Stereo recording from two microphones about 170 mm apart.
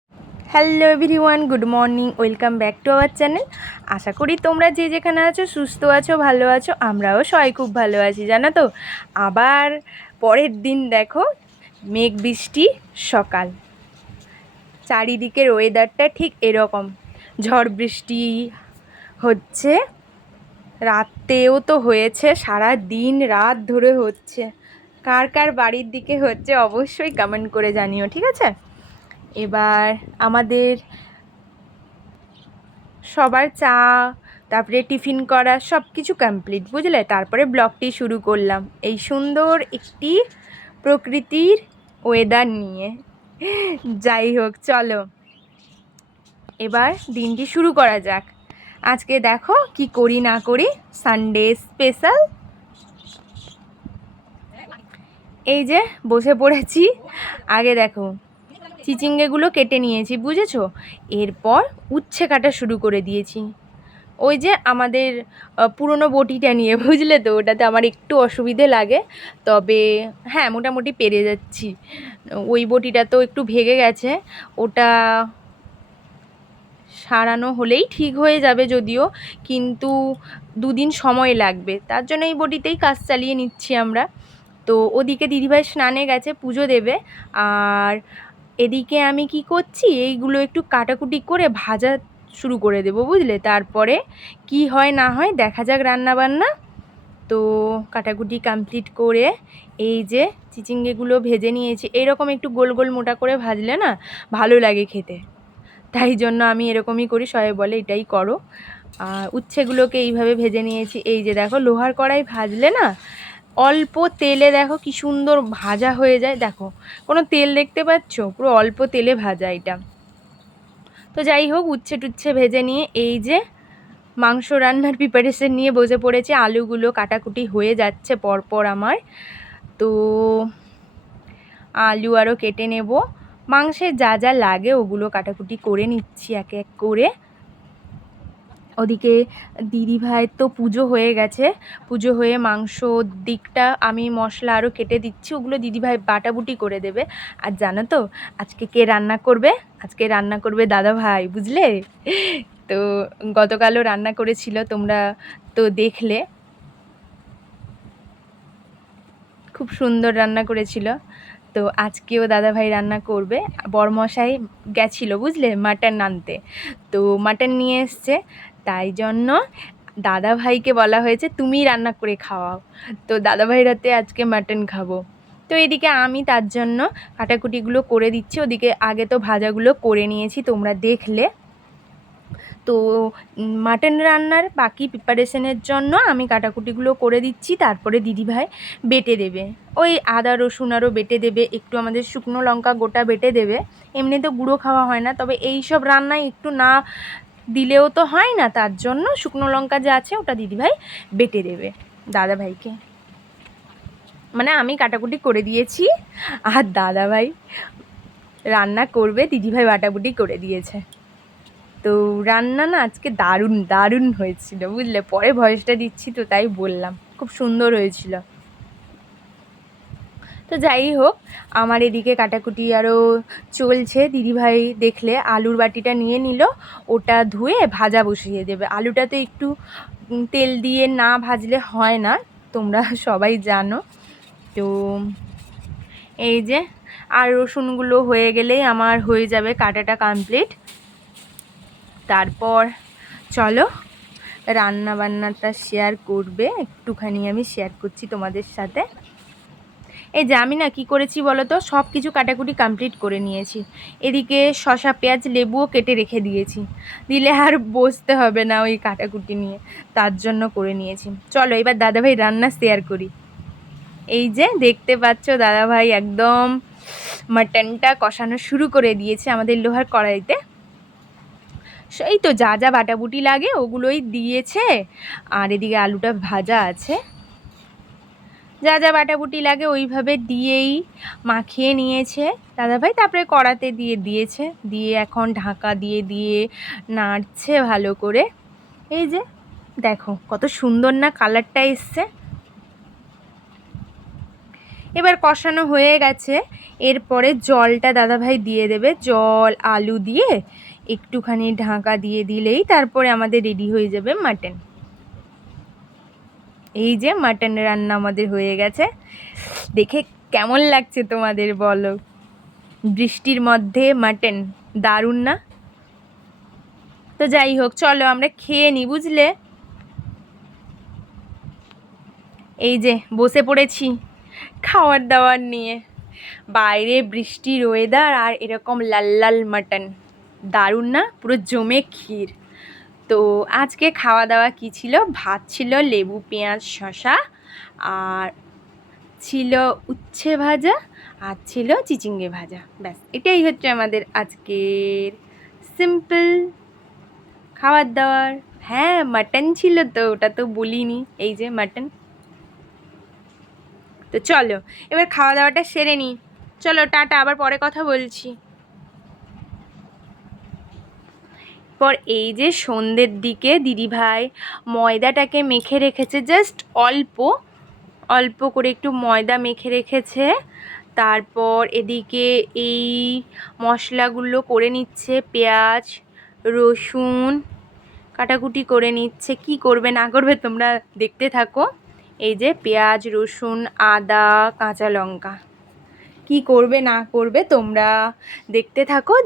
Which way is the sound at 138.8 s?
15° right (ahead or behind).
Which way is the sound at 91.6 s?
10° right (ahead or behind).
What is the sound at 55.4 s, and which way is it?
A woman's voice, 15° right (ahead or behind).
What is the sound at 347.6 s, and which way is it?
A woman's voice, 5° right (ahead or behind).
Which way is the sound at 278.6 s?
5° right (ahead or behind).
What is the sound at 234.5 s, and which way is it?
Speech, centre (ahead or behind).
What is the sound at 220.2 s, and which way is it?
A woman's voice, 10° right (ahead or behind).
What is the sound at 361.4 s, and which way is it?
A woman's voice, 15° right (ahead or behind).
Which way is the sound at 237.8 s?
15° right (ahead or behind).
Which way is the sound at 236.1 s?
10° right (ahead or behind).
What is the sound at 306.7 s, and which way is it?
Speech, 10° right (ahead or behind).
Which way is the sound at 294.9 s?
10° right (ahead or behind).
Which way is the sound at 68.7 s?
Centre (ahead or behind).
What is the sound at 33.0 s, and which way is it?
Speech, 10° right (ahead or behind).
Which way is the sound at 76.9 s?
5° right (ahead or behind).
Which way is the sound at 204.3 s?
5° right (ahead or behind).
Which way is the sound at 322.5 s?
10° right (ahead or behind).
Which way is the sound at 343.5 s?
5° right (ahead or behind).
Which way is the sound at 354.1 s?
5° right (ahead or behind).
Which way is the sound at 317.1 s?
10° right (ahead or behind).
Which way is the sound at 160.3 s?
5° right (ahead or behind).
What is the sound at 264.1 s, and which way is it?
A woman's voice, 5° right (ahead or behind).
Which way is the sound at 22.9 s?
15° right (ahead or behind).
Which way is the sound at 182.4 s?
15° right (ahead or behind).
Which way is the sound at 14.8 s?
15° right (ahead or behind).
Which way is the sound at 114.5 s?
5° right (ahead or behind).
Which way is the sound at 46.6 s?
15° right (ahead or behind).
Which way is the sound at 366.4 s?
Centre (ahead or behind).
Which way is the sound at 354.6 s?
15° right (ahead or behind).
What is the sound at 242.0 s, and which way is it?
Speech, 10° right (ahead or behind).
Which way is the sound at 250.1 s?
10° right (ahead or behind).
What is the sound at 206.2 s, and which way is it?
A woman's voice, 10° right (ahead or behind).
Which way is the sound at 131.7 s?
10° right (ahead or behind).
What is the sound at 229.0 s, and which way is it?
Speech, 15° right (ahead or behind).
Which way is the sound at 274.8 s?
10° right (ahead or behind).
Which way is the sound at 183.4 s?
5° right (ahead or behind).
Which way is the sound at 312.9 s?
10° right (ahead or behind).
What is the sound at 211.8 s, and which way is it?
A woman's voice, 15° right (ahead or behind).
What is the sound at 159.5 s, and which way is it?
Speech, 5° right (ahead or behind).